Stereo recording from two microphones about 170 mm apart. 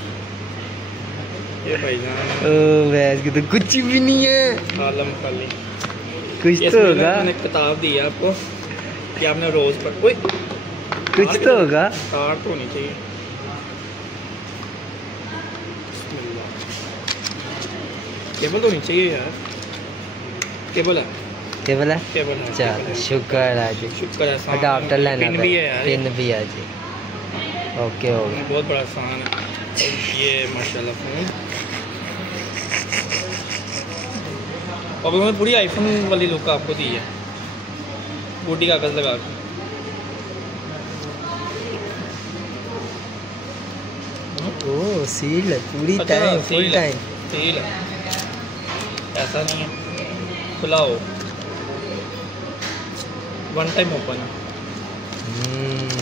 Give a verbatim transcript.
ये भाईजान वैसे तो कुछ भी नहीं है, आलम खाली कुछ तो होगा। मैंने किताब दी है आपको कि आपने रोज पर कोई कुछ तो होगा, कार तो होनी चाहिए। केबल तो होनी चाहिए यार, केबल है केबल है केबल है। चलो शुक्र है जी, शुक्र है। अडाप्टर लेना पिन भी है यार, पिन भी है जी। ओके हो गया, बहुत बड़ा आसान है। ये माशाल्लाह फोन अब मैंने पूरी आईफोन वाली लुक आपको दी है, बूटी कागज लगा के। ओ सील है पूरी टाइम, फुल टाइम सील है, ऐसा नहीं है खुला हो, वन टाइम ओपन है।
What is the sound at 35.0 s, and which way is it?
Speech, 35° left (ahead or behind).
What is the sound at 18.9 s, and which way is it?
Speech, 90° left.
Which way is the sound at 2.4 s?
5° left (ahead or behind).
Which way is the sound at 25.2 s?
85° left.